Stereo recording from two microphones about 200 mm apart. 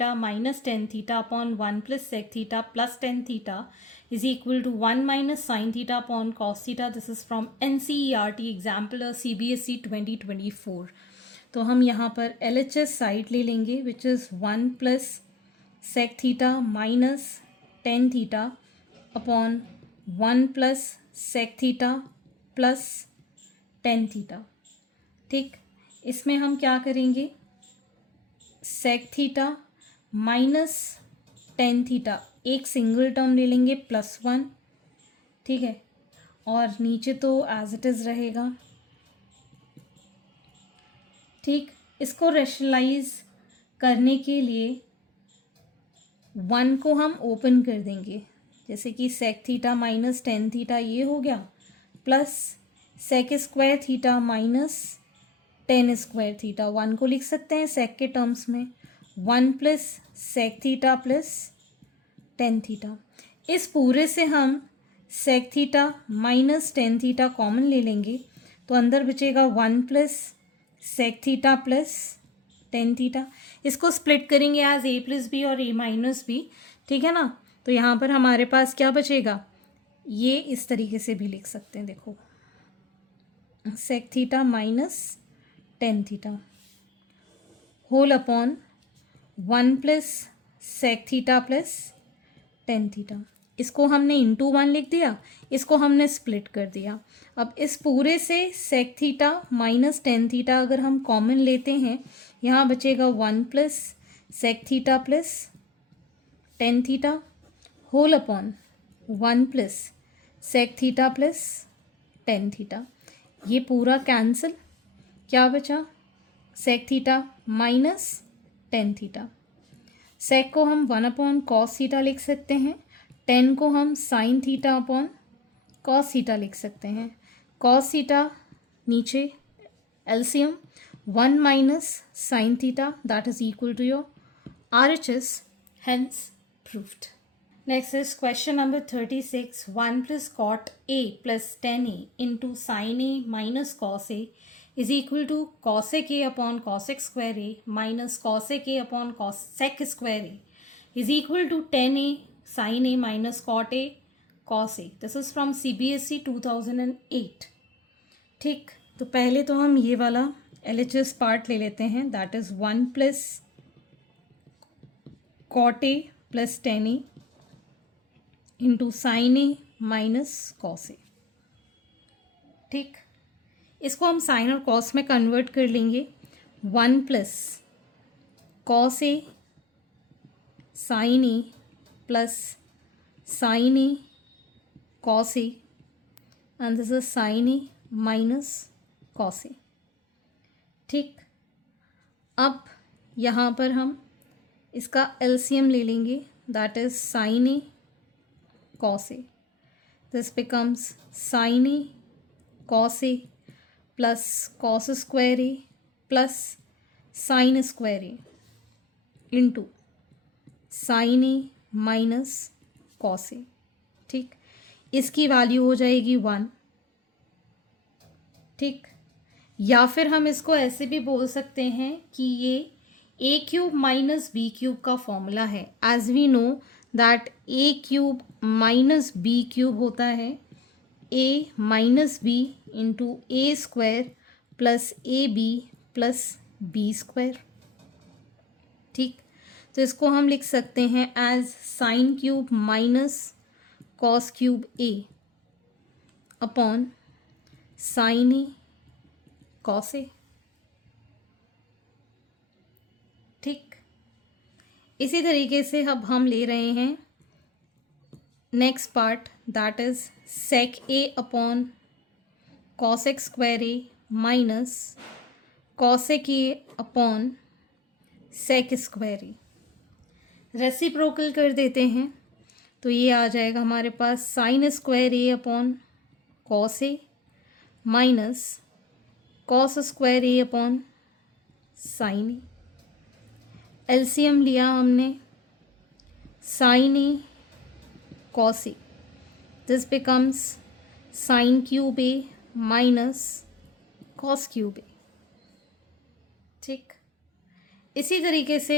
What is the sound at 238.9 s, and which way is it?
Speech, 50° left (ahead or behind).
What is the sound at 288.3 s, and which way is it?
A woman's voice, 45° left (ahead or behind).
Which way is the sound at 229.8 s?
55° left (ahead or behind).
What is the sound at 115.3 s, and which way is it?
A woman's voice, 50° left (ahead or behind).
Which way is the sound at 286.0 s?
45° left (ahead or behind).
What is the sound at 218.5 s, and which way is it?
A woman's voice, 55° left (ahead or behind).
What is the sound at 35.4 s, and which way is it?
A woman's voice, 50° left (ahead or behind).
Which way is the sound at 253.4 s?
45° left (ahead or behind).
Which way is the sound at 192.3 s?
55° left (ahead or behind).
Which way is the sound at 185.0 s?
45° left (ahead or behind).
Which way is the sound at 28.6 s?
55° left (ahead or behind).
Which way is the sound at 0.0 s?
35° left (ahead or behind).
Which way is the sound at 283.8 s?
45° left (ahead or behind).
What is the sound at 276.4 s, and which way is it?
A woman's voice, 45° left (ahead or behind).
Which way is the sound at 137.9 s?
35° left (ahead or behind).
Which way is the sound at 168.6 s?
50° left (ahead or behind).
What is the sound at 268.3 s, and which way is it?
Speech, 45° left (ahead or behind).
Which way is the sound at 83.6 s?
50° left (ahead or behind).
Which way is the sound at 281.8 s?
45° left (ahead or behind).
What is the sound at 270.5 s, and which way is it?
Speech, 35° left (ahead or behind).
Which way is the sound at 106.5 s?
50° left (ahead or behind).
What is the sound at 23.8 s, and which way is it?
A woman's voice, 55° left (ahead or behind).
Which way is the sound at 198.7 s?
50° left (ahead or behind).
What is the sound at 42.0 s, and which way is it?
A woman's voice, 55° left (ahead or behind).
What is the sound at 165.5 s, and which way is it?
Speech, 50° left (ahead or behind).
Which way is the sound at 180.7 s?
45° left (ahead or behind).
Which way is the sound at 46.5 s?
55° left (ahead or behind).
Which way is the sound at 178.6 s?
45° left (ahead or behind).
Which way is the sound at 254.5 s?
45° left (ahead or behind).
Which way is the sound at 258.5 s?
50° left (ahead or behind).